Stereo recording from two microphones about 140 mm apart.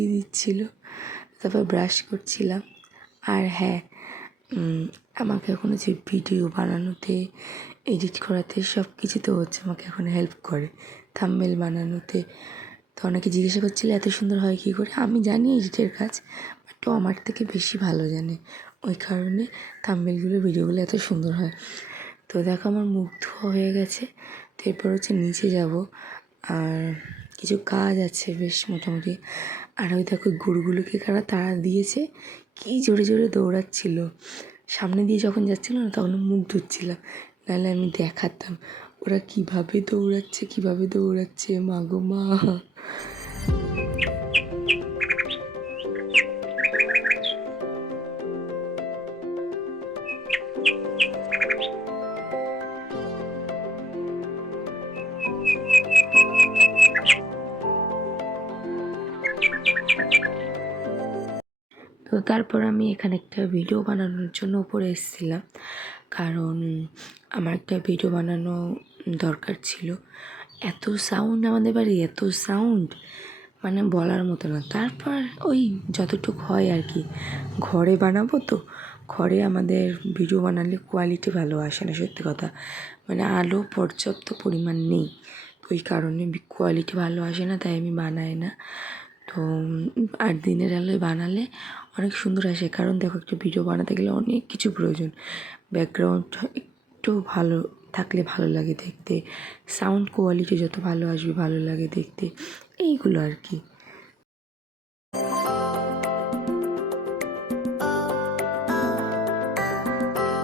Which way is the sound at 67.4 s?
10° right (ahead or behind).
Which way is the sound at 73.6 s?
5° right (ahead or behind).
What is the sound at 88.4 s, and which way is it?
Speech, 10° right (ahead or behind).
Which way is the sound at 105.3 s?
Centre (ahead or behind).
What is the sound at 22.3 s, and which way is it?
Speech, 15° right (ahead or behind).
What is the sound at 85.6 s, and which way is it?
Speech, 15° right (ahead or behind).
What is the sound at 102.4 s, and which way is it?
Speech, 5° right (ahead or behind).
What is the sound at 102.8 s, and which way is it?
Speech, 20° right (ahead or behind).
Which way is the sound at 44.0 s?
Centre (ahead or behind).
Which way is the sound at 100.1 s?
15° right (ahead or behind).